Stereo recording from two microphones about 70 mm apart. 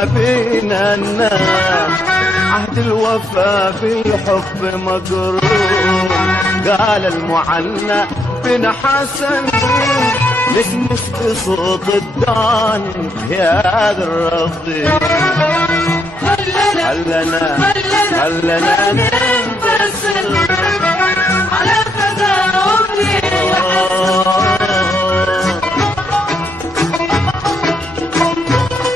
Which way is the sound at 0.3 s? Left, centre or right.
Left.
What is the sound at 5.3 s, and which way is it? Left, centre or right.
Music, centre.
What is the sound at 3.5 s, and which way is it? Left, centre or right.
Music, centre.